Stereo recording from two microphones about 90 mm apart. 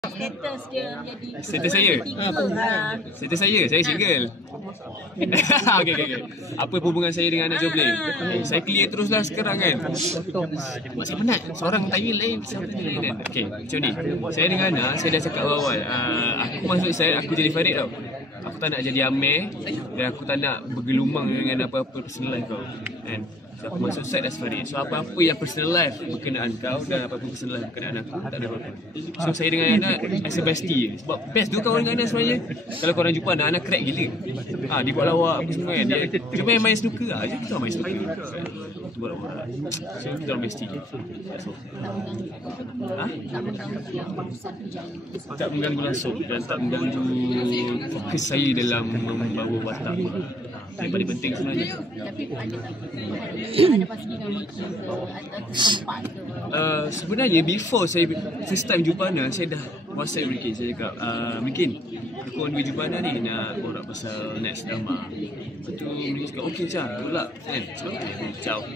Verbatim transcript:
Status dia menjadi status saya. Ha. Status saya, saya single. Okey okey okey. Apa hubungan saya dengan anak Jobley? Okay, saya clear teruslah sekarang kan. Saya penat. Seorang tanya lain, seorang tanya lain kan. Okey, macam ni. Saya dengan Ana, saya dah cakap awal. Uh, aku maksud saya aku jadi Farid tau. Aku tak nak jadi Amir dan aku tak nak bergelumang dengan apa-apa personal life kau. Kan? So, aku masuk side as Farid. So apa-apa yang personal life berkenaan kau dan apa-apa personal life berkenaan aku, tak ada apa-apa. So saya dengan Ana as a bestie. Sebab best tu kawan dengan Ana sebenarnya. Kalau korang jumpa Ana, Ana crack gila. Ha, dia buat lawak apa semua kan. Dia, dia main main snooker lah. Dia kita main snooker. Dia buat lawak lah. So kita orang bestie. So, ha? Tak mengganggu langsung dan tak mengganggu fokus saya dalam membawa watak. Yang paling penting sebenarnya. Uh, sebenarnya before saya first time jumpa Ana, saya dah WhatsApp Mikin. Saya cakap, uh, Mikin, aku on way jumpa Ana ni nak borak pasal next drama. Lepas tu Mikin cakap, okey Cah, tolak kan. Sebab tu Cah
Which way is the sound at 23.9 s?
35° left (ahead or behind).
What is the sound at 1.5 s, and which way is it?
A man's voice, 25° left (ahead or behind).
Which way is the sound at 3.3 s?
35° left (ahead or behind).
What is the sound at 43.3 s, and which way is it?
A man's voice, 5° right (ahead or behind).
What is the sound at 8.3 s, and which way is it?
A man's voice, 25° left (ahead or behind).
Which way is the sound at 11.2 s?
30° left (ahead or behind).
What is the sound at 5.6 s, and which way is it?
A man's voice, 30° left (ahead or behind).